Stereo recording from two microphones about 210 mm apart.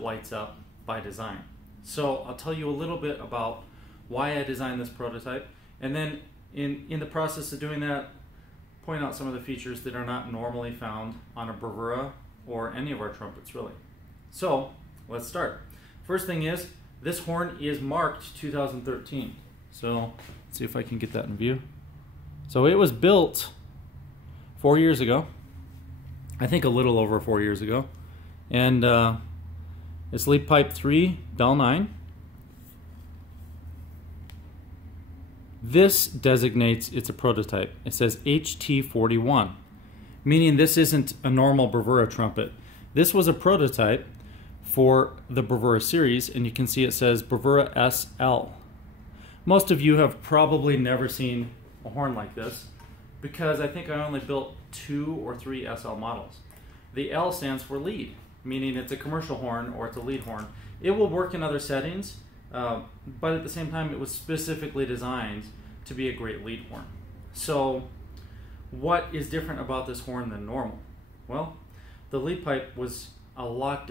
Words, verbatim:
lights up by design. So I'll tell you a little bit about why I designed this prototype, and then in, in the process of doing that, point out some of the features that are not normally found on a Bravura or any of our trumpets really. So let's start. First thing is, this horn is marked two thousand thirteen. So let's see if I can get that in view. So it was built four years ago. I think a little over four years ago. And uh, it's lead pipe three, bell nine. This designates it's a prototype. It says H T forty-one, meaning this isn't a normal Bravura trumpet. This was a prototype for the Bravura series, and you can see it says Bravura S L. Most of you have probably never seen a horn like this, because I think I only built two or three S L models. The L stands for lead, meaning it's a commercial horn or it's a lead horn. It will work in other settings, uh, but at the same time it was specifically designed to be a great lead horn. So what is different about this horn than normal? Well, the lead pipe was a lot different.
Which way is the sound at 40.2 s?
45° left (ahead or behind).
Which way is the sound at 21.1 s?
30° left (ahead or behind).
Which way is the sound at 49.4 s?
30° left (ahead or behind).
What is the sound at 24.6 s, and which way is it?
Speech, 25° left (ahead or behind).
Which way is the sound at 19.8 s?
45° left (ahead or behind).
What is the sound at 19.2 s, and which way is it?
Speech, 20° left (ahead or behind).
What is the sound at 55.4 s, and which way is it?
Speech, 5° left (ahead or behind).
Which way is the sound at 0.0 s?
Centre (ahead or behind).